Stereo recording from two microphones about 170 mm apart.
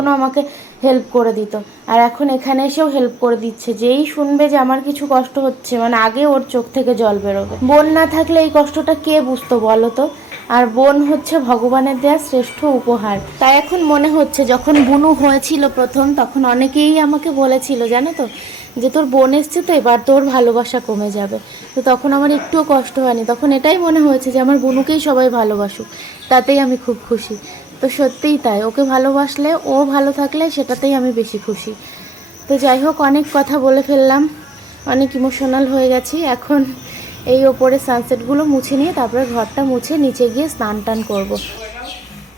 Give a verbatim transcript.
আমাকে হেল্প করে দিত, আর এখন এখানে এসেও হেল্প করে দিচ্ছে। যেই শুনবে যে আমার কিছু কষ্ট হচ্ছে, মানে আগে ওর চোখ থেকে জল বেরোবে। বোন না থাকলে এই কষ্টটা কে বুঝতো বলো তো? আর বোন হচ্ছে ভগবানের দেওয়া শ্রেষ্ঠ উপহার। তাই এখন মনে হচ্ছে যখন বুনু হয়েছিল প্রথম, তখন অনেকেই আমাকে বলেছিল জানো তো, যে তোর বোন এসছে তো এবার তোর ভালোবাসা কমে যাবে। তো তখন আমার একটুও কষ্ট হয়নি, তখন এটাই মনে হয়েছে যে আমার বুনুকেই সবাই ভালোবাসুক, তাতেই আমি খুব খুশি। তো সত্যিই তাই, ওকে ভালোবাসলে, ও ভালো থাকলে সেটাতেই আমি বেশি খুশি। তো যাই হোক, অনেক কথা বলে ফেললাম, অনেক ইমোশনাল হয়ে গেছি। এখন এই ওপরে সানসেটগুলো মুছে নিয়ে তারপরে ঘরটা মুছে নিচে গিয়ে স্নান টান করবো।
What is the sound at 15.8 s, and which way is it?
A woman's voice, 60° right (ahead or behind).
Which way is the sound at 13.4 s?
35° right (ahead or behind).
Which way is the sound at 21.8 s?
25° right (ahead or behind).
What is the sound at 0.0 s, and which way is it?
A woman's voice, 10° right (ahead or behind).